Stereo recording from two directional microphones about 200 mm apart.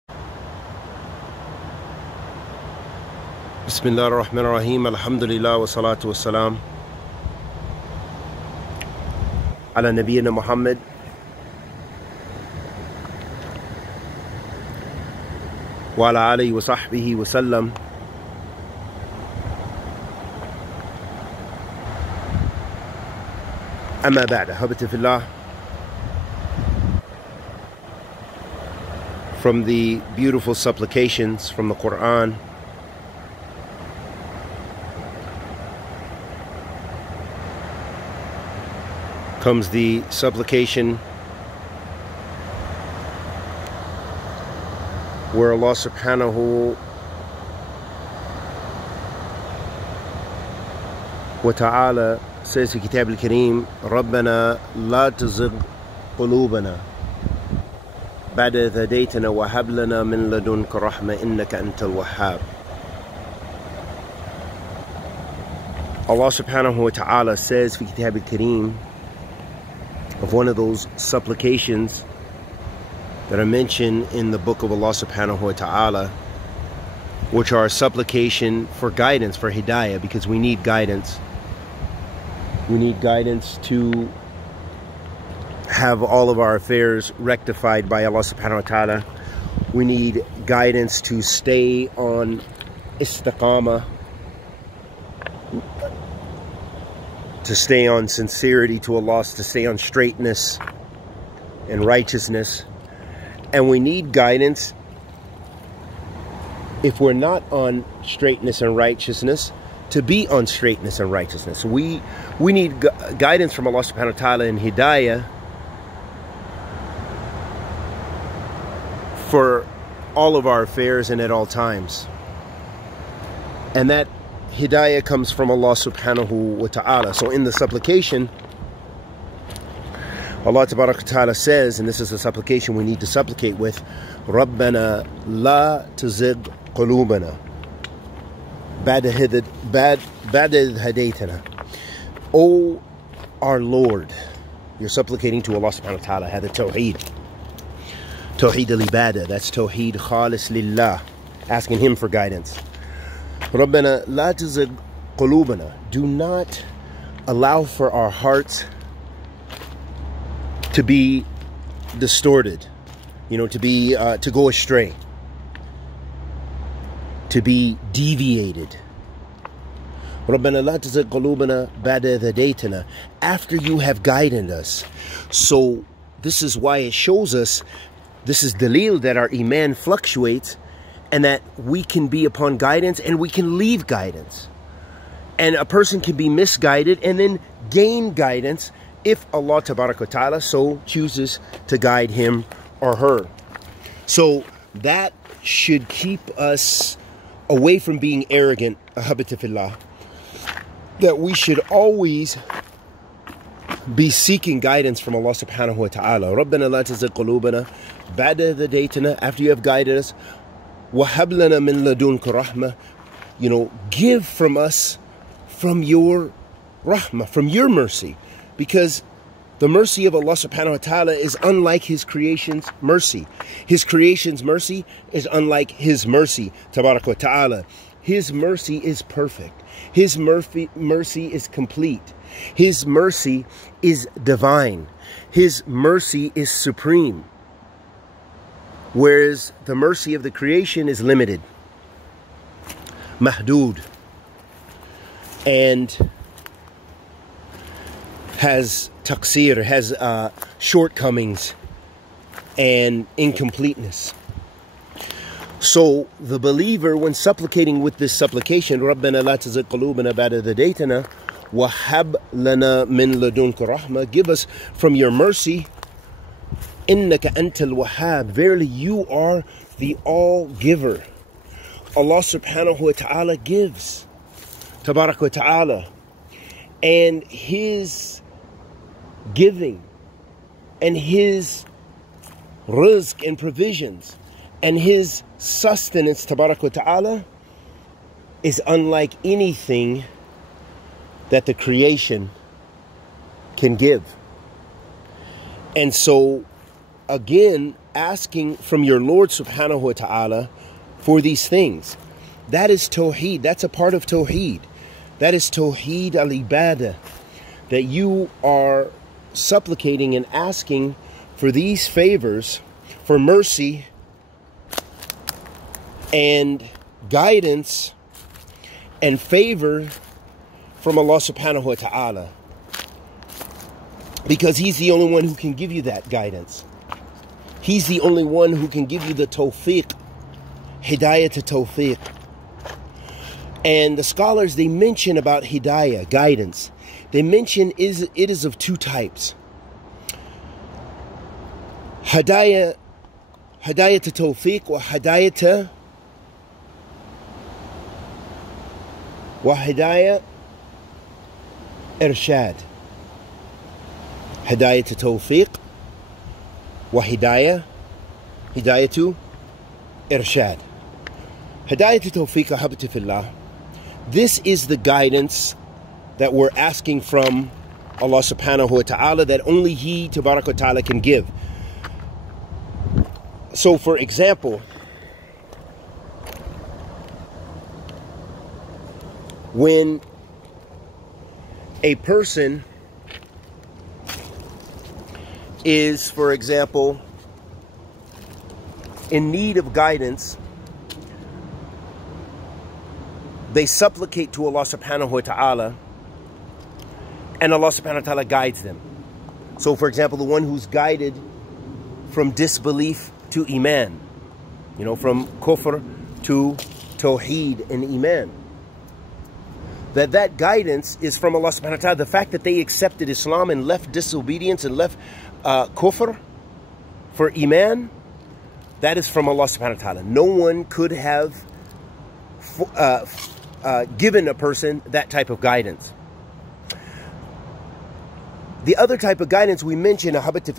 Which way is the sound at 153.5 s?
20° right (ahead or behind).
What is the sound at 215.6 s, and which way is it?
Speech, 35° right (ahead or behind).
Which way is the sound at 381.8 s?
40° right (ahead or behind).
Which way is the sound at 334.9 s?
35° right (ahead or behind).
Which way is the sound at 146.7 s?
30° right (ahead or behind).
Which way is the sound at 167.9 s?
30° right (ahead or behind).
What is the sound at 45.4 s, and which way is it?
Speech, 5° right (ahead or behind).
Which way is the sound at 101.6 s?
15° right (ahead or behind).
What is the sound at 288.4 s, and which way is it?
Speech, 40° right (ahead or behind).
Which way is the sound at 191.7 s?
15° left (ahead or behind).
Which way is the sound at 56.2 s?
20° left (ahead or behind).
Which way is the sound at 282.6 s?
30° right (ahead or behind).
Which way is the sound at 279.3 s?
35° right (ahead or behind).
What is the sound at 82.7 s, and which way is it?
Speech, 25° right (ahead or behind).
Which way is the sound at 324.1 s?
35° right (ahead or behind).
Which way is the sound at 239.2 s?
10° right (ahead or behind).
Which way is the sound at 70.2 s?
15° right (ahead or behind).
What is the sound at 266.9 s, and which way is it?
Speech, 25° right (ahead or behind).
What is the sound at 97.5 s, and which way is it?
Speech, 15° right (ahead or behind).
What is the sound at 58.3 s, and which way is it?
Speech, 10° left (ahead or behind).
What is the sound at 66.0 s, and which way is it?
Speech, 5° right (ahead or behind).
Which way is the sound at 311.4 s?
40° right (ahead or behind).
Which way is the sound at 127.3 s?
15° right (ahead or behind).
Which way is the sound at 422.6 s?
15° left (ahead or behind).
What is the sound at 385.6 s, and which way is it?
Speech, 10° left (ahead or behind).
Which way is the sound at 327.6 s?
35° right (ahead or behind).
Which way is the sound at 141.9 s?
25° right (ahead or behind).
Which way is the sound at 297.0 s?
30° right (ahead or behind).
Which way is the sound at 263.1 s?
35° right (ahead or behind).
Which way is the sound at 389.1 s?
10° left (ahead or behind).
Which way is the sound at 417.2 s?
10° left (ahead or behind).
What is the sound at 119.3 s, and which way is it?
Speech, 10° right (ahead or behind).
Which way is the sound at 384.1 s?
10° left (ahead or behind).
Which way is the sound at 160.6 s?
Centre (ahead or behind).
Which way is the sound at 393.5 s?
15° left (ahead or behind).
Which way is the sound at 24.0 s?
15° right (ahead or behind).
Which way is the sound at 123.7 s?
25° right (ahead or behind).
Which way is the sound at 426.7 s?
10° left (ahead or behind).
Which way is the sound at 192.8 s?
5° right (ahead or behind).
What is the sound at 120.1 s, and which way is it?
Speech, 10° right (ahead or behind).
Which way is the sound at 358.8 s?
30° right (ahead or behind).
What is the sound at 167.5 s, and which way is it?
Speech, 15° right (ahead or behind).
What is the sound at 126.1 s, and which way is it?
Speech, 5° right (ahead or behind).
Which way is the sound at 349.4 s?
40° right (ahead or behind).